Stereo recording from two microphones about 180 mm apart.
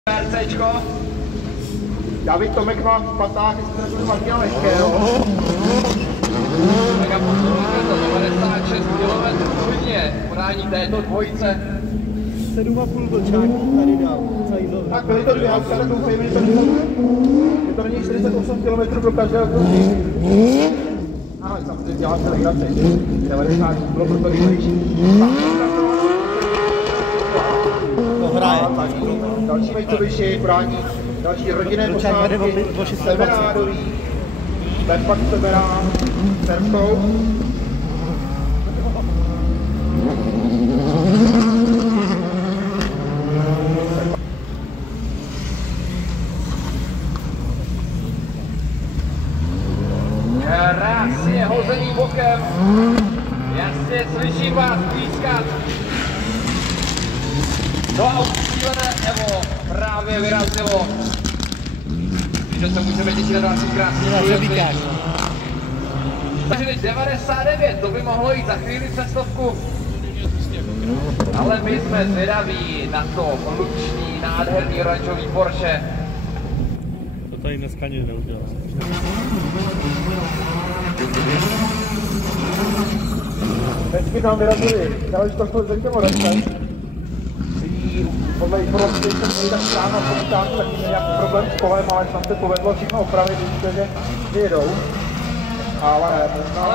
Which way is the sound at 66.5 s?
55° right (ahead or behind).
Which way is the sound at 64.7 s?
25° right (ahead or behind).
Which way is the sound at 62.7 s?
40° right (ahead or behind).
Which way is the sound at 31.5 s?
60° right (ahead or behind).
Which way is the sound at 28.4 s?
40° right (ahead or behind).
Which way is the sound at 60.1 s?
25° right (ahead or behind).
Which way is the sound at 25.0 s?
15° right (ahead or behind).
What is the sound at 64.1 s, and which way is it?
Speech, 50° right (ahead or behind).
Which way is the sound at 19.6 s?
30° right (ahead or behind).